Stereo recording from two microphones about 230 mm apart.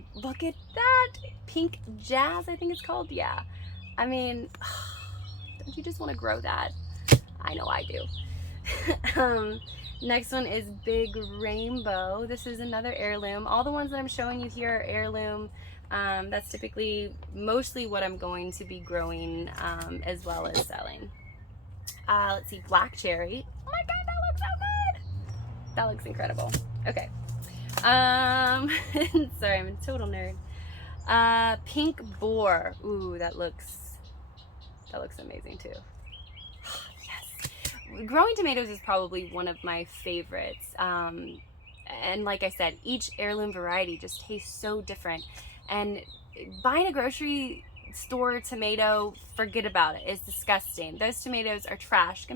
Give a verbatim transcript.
Look at that. Pink Jazz, I think it's called. Yeah. I mean, don't you just want to grow that? I know I do. um, next one is Big Rainbow. This is another heirloom. All the ones that I'm showing you here are heirloom. Um, that's typically mostly what I'm going to be growing um, as well as selling. Uh, let's see, Black Cherry. Oh my God, that looks so good. That looks incredible. Okay. Um, sorry, I'm a total nerd. Uh, Pink Boar. Ooh, that looks, that looks amazing too. Yes. Growing tomatoes is probably one of my favorites. Um, and like I said, each heirloom variety just tastes so different. And buying a grocery store tomato, forget about it. It's disgusting. Those tomatoes are trash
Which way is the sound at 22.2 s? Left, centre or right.
Centre.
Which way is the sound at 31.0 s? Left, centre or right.
Centre.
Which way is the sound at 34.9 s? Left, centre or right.
Centre.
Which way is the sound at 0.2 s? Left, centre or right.
Centre.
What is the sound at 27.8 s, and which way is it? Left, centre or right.
Speech, centre.